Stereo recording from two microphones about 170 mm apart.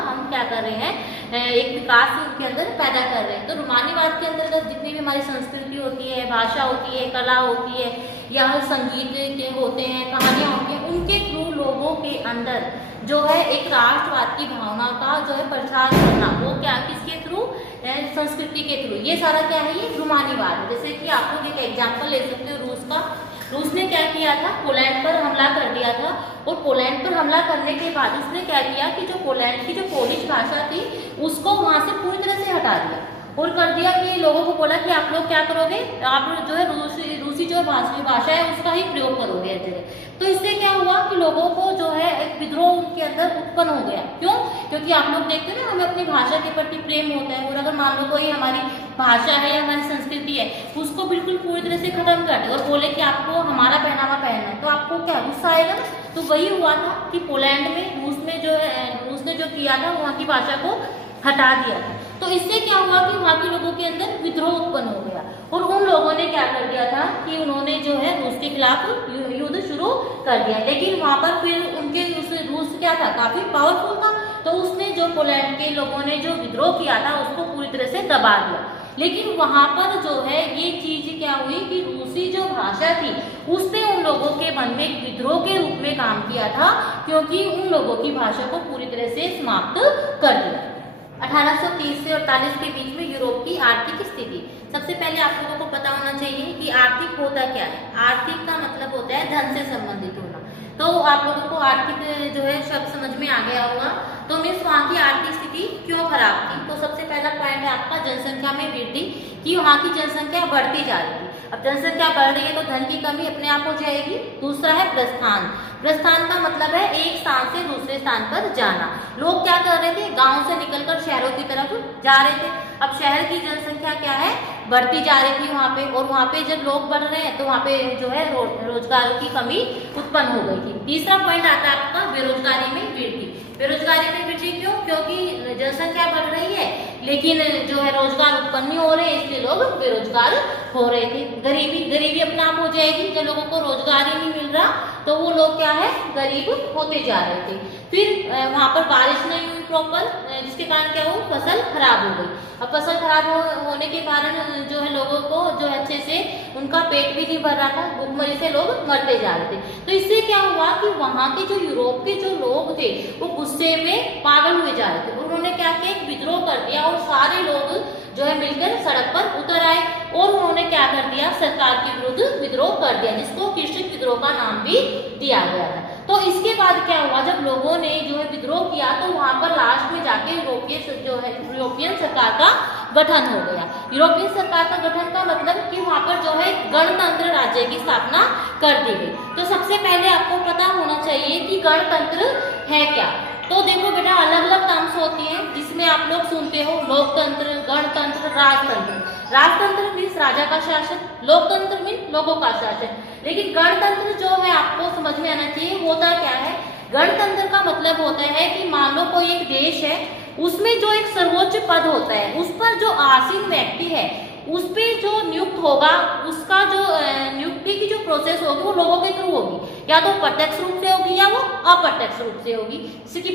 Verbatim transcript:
हम क्या कर रहे हैं, एक विकास उनके अंदर पैदा कर रहे हैं। तो रूमानीवाद के अंतर्गत जितनी भी हमारी संस्कृति होती है, भाषा होती है, कला होती है, या संगीत के होते हैं, कहानियाँ होती हैं, उनके थ्रू लोगों के अंदर जो है एक राष्ट्रवाद की भावना का जो है प्रचार करना, वो क्या किसके थ्रू, संस्कृति के थ्रू, ये सारा क्या है, ये रूमानीवाद है। जैसे कि आप लोग एक एग्जाम्पल ले सकते हो रूस का। रूस ने क्या किया था, पोलैंड पर हमला कर दिया था, और पोलैंड पर हमला करने के बाद उसने क्या किया कि जो पोलैंड की जो पोलिश भाषा थी उसको वहाँ से पूरी तरह से हटा दिया, और कर दिया कि लोगों को बोला कि आप लोग क्या करोगे, आप जो है रूसी रूसी जो भाषा है उसका ही प्रयोग करोगे जगह। तो इससे क्या हुआ कि लोगों को जो है एक विद्रोह उनके अंदर उत्पन्न हो गया। क्यों? क्योंकि आप लोग देखते हैं ना, हमें अपनी भाषा के प्रति प्रेम होता है, और अगर मान लो कोई हमारी भाषा है या हमारी संस्कृति है उसको बिल्कुल पूरी तरह से खत्म कर दे और बोले कि आपको हमारा पहनावा पहनना है, तो आपको क्या गुस्सा आएगा। तो वही हुआ था कि पोलैंड में रूस में जो है रूस ने जो किया था वहाँ की भाषा को हटा दिया था। तो इससे क्या हुआ कि वहाँ के लोगों के अंदर विद्रोह उत्पन्न हो गया, और उन लोगों ने क्या कर दिया था कि उन्होंने जो है रूस के खिलाफ युद्ध शुरू कर दिया। लेकिन वहाँ पर फिर उनके रूस क्या था, काफी पावरफुल था, तो उसने जो पोलैंड के लोगों ने जो विद्रोह किया था उसको पूरी तरह से दबा दिया। लेकिन वहाँ पर जो है ये चीज क्या हुई कि रूसी जो भाषा थी उसने उन लोगों के मन में एक विद्रोह के रूप में काम किया था, क्योंकि उन लोगों की भाषा को पूरी तरह से समाप्त कर दिया। अठारह सौ तीस से अड़तालीस के बीच में यूरोप की आर्थिक स्थिति। सबसे पहले आप लोगों को पता होना चाहिए कि आर्थिक होता क्या है। आर्थिक का मतलब होता है धन से संबंधित होना। तो आप लोगों को आर्थिक जो है शब्द समझ में आ गया होगा। तो मीन्स वहाँ की आर्थिक स्थिति क्यों खराब थी। तो सबसे पहला पॉइंट है आपका जनसंख्या में वृद्धि, कि वहाँ की जनसंख्या बढ़ती जा रही थी। अब जनसंख्या बढ़ रही है तो धन की कमी अपने आप हो जाएगी। दूसरा है प्रस्थान। प्रस्थान का मतलब है एक स्थान से दूसरे स्थान पर जाना। लोग क्या कर रहे थे, गांव से निकलकर शहरों की तरफ जा रहे थे। अब शहर की जनसंख्या क्या है, बढ़ती जा रही थी वहाँ पे, और वहाँ पे जब लोग बढ़ रहे हैं तो वहाँ पे जो है रो, रोजगार की कमी उत्पन्न हो गई थी। तीसरा पॉइंट आता है आपका बेरोजगारी में वृद्धि। बेरोजगारी में वृद्धि क्यों? क्योंकि जनसंख्या बढ़ रही है लेकिन जो है रोजगार उत्पन्न नहीं हो रहे, इसलिए लोग बेरोजगार हो रहे थे। गरीबी गरीबी अपने आप हो जाएगी, जब लोगों को रोजगार ही नहीं मिल रहा तो वो लोग क्या है, गरीब होते जा रहे थे। फिर वहाँ पर बारिश नहीं हुई प्रॉपर, जिसके कारण क्या हुआ, फसल खराब हो गई। अब फसल खराब हो, होने के कारण जो है लोगों को जो अच्छे से उनका पेट भी नहीं भर रहा था, भूखमरी से लोग मरते जा रहे थे। तो इससे क्या हुआ कि वहाँ के जो यूरोप के जो लोग थे वो गुस्से में पागल हुए जा रहे थे। उन्होंने क्या किया, एक विद्रोह कर दिया और सारे लोग जो है मिलकर सड़क पर उतर आए और उन्होंने क्या कर दिया, सरकार के विरुद्ध विद्रोह कर दिया, जिसको कृषक विद्रोह का नाम भी दिया गया था। तो इसके बाद क्या हुआ, जब लोगों ने जो है विद्रोह किया तो वहां पर लास्ट में जाके यूरोपियन जो है यूरोपियन सरकार का गठन हो गया। यूरोपियन सरकार का गठन का मतलब कि वहां पर जो है गणतंत्र राज्य की स्थापना कर दी गई। तो सबसे पहले आपको पता होना चाहिए कि गणतंत्र है क्या। तो देखो बेटा, अलग अलग टर्म्स होती हैं जिसमें आप लोग सुनते हो लोकतंत्र, गणतंत्र, राजतंत्र। राजतंत्र मीन्स राजा का शासन, लोकतंत्र मीन्स लोगों का शासन। लेकिन गणतंत्र जो है आपको समझ में आना चाहिए होता क्या है। गणतंत्र का मतलब होता है कि मान लो कोई एक देश है, उसमें जो एक सर्वोच्च पद होता है, उस पर जो आसीन व्यक्ति है उस पे जो नियुक्त होगा, उसका जो नियुक्ति की जो प्रोसेस होगी वो लोगों के थ्रू होगी, या तो प्रत्यक्ष रूप से होगी या वो अप्रत्यक्ष रूप से होगी।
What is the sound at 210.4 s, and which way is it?
A woman's voice, 5° left (ahead or behind).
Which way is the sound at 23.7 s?
40° left (ahead or behind).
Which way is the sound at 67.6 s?
35° left (ahead or behind).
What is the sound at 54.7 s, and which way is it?
A woman's voice, 15° left (ahead or behind).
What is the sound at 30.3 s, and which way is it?
A woman's voice, 20° left (ahead or behind).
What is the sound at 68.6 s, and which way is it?
A woman's voice, 35° left (ahead or behind).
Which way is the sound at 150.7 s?
40° left (ahead or behind).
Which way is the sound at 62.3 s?
30° left (ahead or behind).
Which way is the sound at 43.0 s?
20° left (ahead or behind).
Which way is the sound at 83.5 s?
10° left (ahead or behind).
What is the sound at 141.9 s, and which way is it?
A woman's voice, 35° left (ahead or behind).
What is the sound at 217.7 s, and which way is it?
A woman's voice, 15° left (ahead or behind).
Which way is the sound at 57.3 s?
40° left (ahead or behind).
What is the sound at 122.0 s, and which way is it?
A woman's voice, 15° left (ahead or behind).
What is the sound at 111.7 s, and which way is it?
A woman's voice, 10° left (ahead or behind).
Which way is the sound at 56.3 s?
30° left (ahead or behind).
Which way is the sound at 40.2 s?
45° left (ahead or behind).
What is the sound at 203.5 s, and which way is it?
A woman's voice, 15° left (ahead or behind).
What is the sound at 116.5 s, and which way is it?
A woman's voice, 10° left (ahead or behind).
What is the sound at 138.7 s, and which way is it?
A woman's voice, 20° left (ahead or behind).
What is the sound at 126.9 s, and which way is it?
A woman's voice, 25° left (ahead or behind).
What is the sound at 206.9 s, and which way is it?
A woman's voice, 15° left (ahead or behind).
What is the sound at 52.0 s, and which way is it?
A woman's voice, 35° left (ahead or behind).